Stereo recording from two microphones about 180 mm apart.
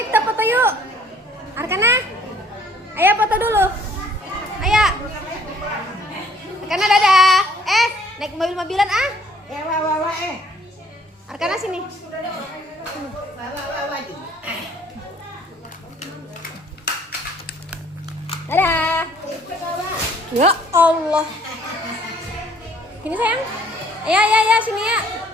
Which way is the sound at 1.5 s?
15° right (ahead or behind).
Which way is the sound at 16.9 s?
65° left (ahead or behind).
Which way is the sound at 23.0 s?
10° right (ahead or behind).